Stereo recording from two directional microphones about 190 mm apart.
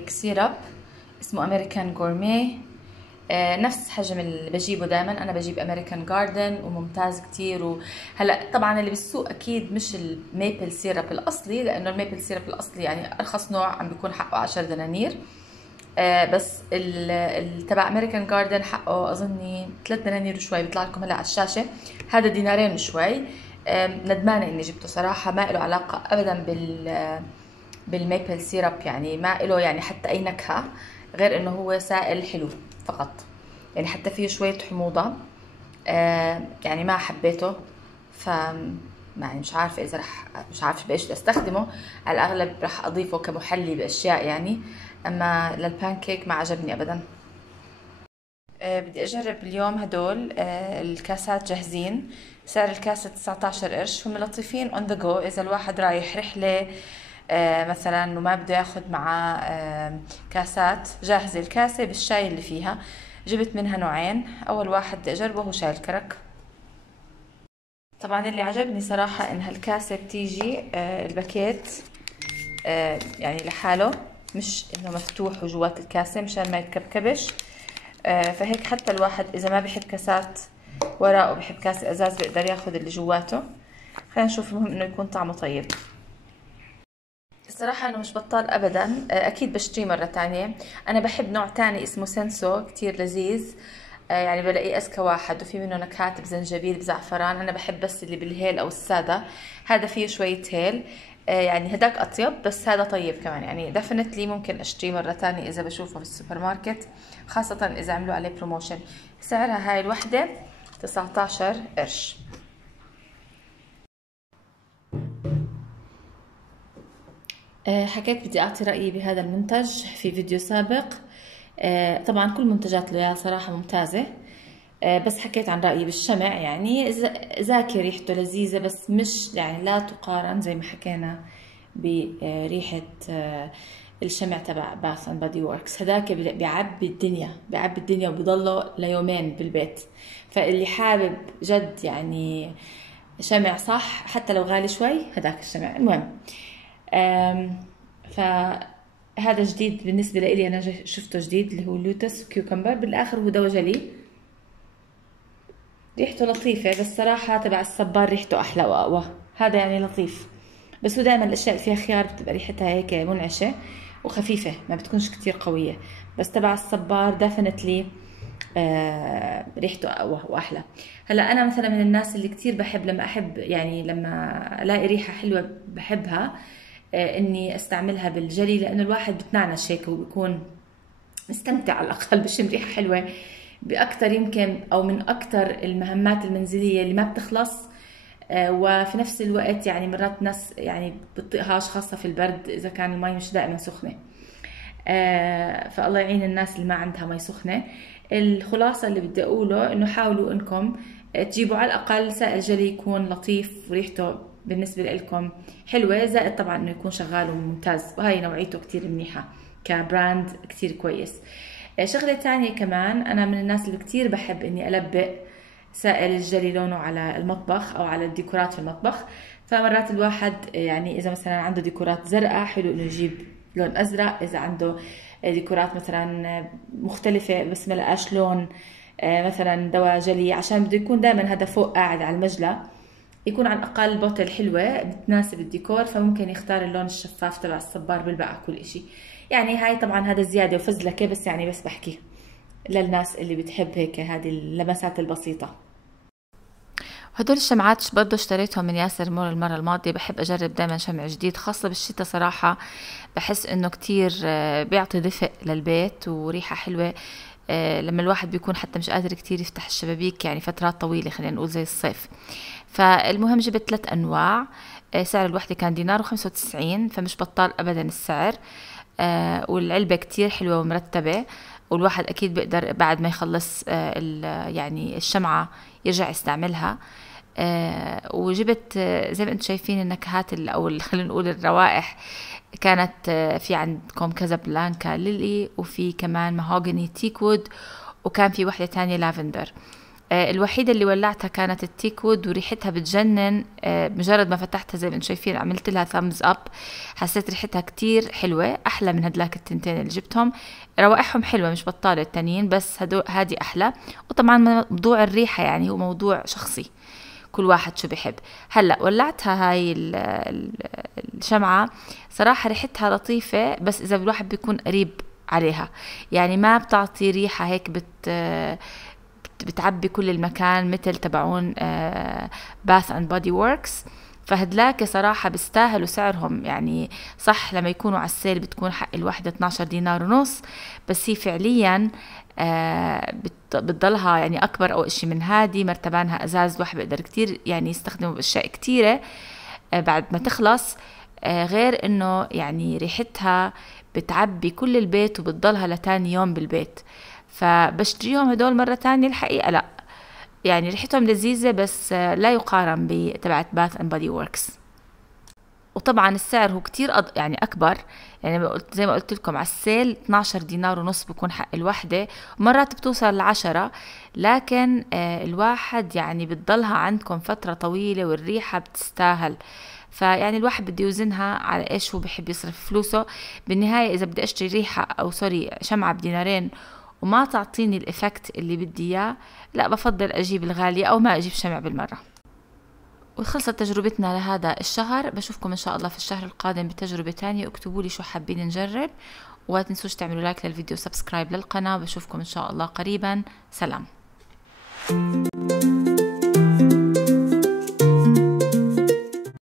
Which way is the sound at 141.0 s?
30° right (ahead or behind).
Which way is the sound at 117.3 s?
35° right (ahead or behind).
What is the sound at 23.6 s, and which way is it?
Speech, centre (ahead or behind).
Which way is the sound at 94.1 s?
Centre (ahead or behind).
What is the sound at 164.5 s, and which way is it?
A woman's voice, 40° right (ahead or behind).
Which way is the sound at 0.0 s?
Centre (ahead or behind).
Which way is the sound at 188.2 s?
45° right (ahead or behind).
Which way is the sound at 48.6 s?
Centre (ahead or behind).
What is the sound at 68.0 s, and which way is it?
Speech, 5° left (ahead or behind).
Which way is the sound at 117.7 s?
30° right (ahead or behind).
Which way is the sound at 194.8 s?
50° right (ahead or behind).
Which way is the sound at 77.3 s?
30° right (ahead or behind).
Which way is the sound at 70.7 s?
Centre (ahead or behind).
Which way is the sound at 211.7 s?
45° right (ahead or behind).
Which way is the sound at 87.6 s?
Centre (ahead or behind).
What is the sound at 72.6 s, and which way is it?
A woman's voice, centre (ahead or behind).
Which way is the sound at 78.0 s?
Centre (ahead or behind).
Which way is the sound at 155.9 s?
50° right (ahead or behind).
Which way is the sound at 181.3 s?
50° right (ahead or behind).